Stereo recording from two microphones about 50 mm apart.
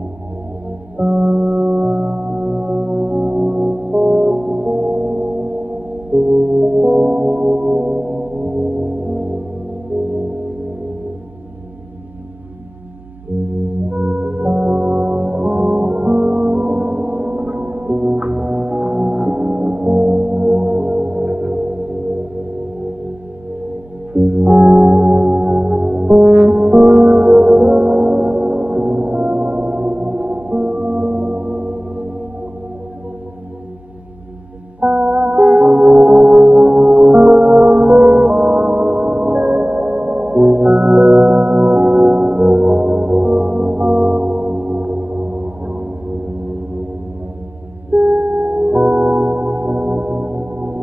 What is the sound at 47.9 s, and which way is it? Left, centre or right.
Music, right.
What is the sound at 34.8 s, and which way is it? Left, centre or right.
Music, right.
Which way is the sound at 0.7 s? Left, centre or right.
Right.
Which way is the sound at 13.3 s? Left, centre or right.
Right.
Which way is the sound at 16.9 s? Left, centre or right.
Right.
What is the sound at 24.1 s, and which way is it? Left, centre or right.
Singing bowl, right.